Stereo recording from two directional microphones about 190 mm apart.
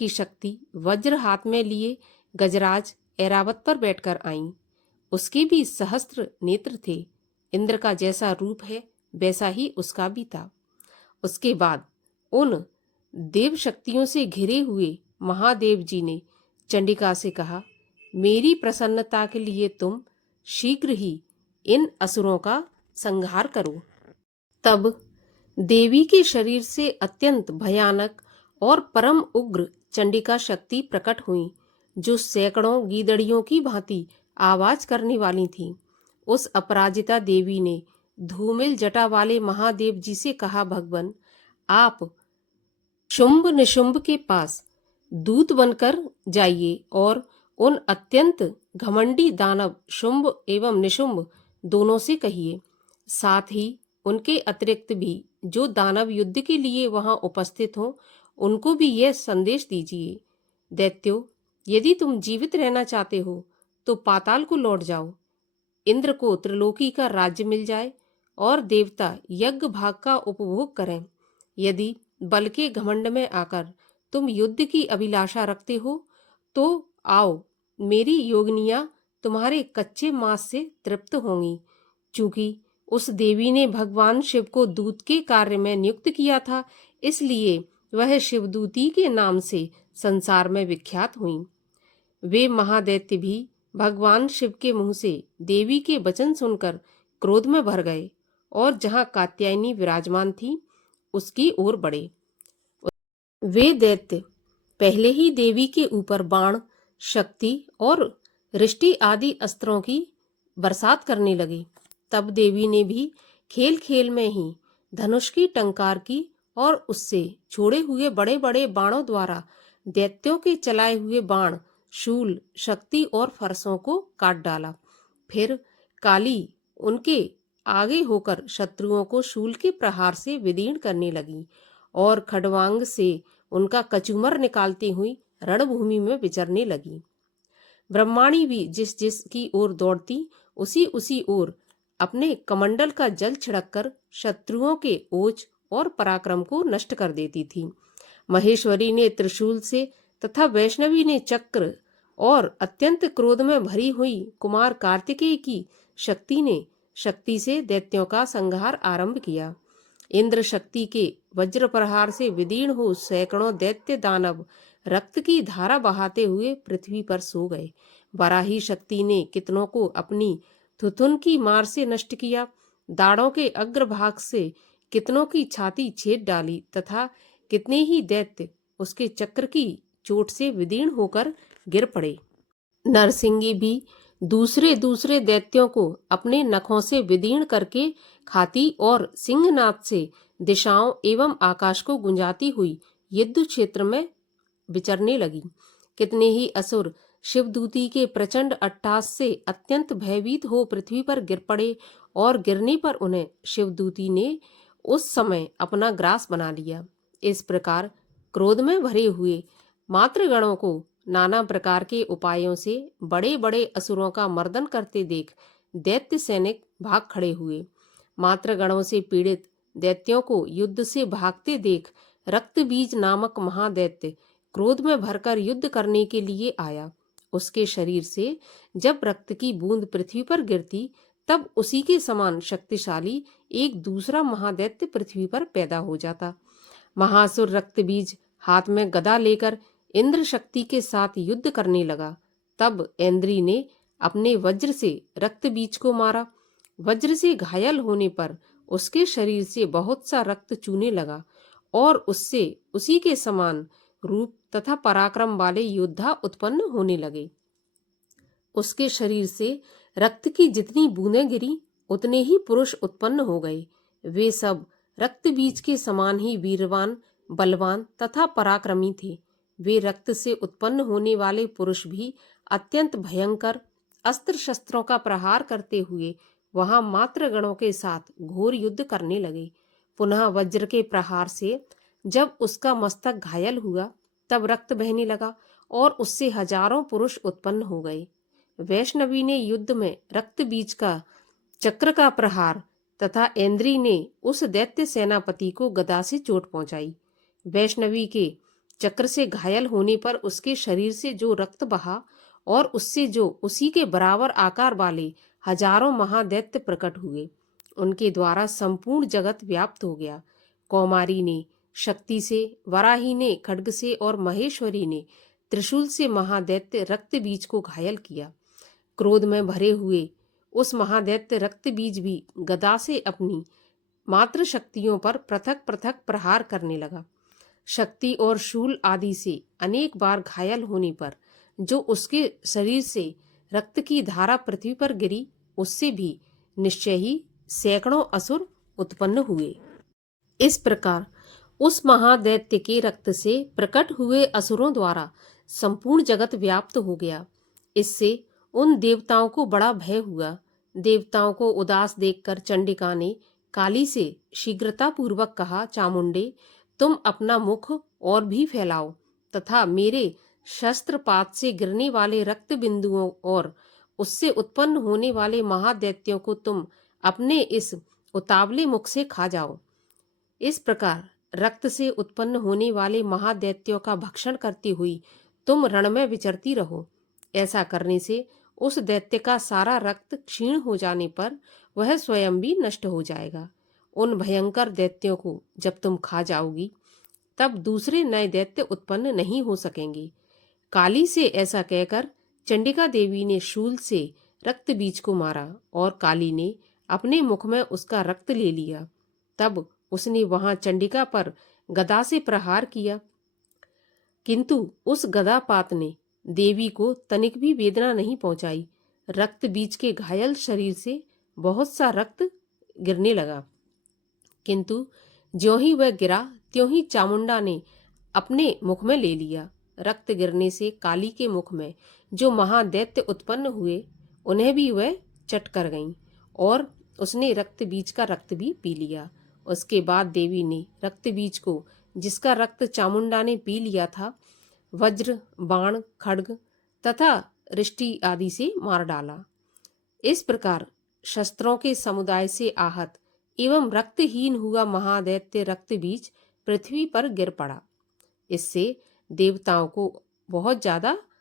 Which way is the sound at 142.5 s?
35° left (ahead or behind).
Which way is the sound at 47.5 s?
35° left (ahead or behind).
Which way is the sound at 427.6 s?
35° left (ahead or behind).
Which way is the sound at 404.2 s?
40° left (ahead or behind).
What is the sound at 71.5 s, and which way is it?
A woman's voice, 35° left (ahead or behind).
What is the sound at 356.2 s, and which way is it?
A woman's voice, 35° left (ahead or behind).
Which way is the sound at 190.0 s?
30° left (ahead or behind).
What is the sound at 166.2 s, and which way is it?
Speech, 35° left (ahead or behind).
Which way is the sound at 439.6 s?
35° left (ahead or behind).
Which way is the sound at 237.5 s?
35° left (ahead or behind).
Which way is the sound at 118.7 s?
35° left (ahead or behind).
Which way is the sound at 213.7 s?
30° left (ahead or behind).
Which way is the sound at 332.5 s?
40° left (ahead or behind).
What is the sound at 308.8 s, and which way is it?
A woman's voice, 40° left (ahead or behind).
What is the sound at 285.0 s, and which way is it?
Speech, 35° left (ahead or behind).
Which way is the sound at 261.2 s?
25° left (ahead or behind).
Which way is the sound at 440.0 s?
35° left (ahead or behind).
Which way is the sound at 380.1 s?
35° left (ahead or behind).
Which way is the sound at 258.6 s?
25° left (ahead or behind).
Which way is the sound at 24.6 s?
35° left (ahead or behind).